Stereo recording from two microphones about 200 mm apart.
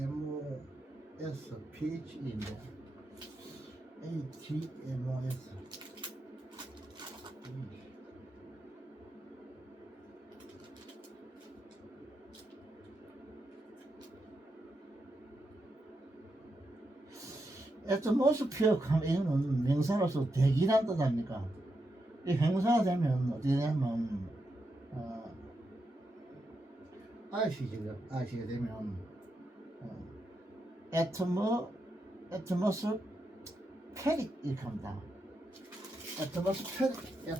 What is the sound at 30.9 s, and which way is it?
A man's voice, 15° right (ahead or behind).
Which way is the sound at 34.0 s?
15° right (ahead or behind).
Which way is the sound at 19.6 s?
15° right (ahead or behind).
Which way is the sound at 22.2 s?
15° right (ahead or behind).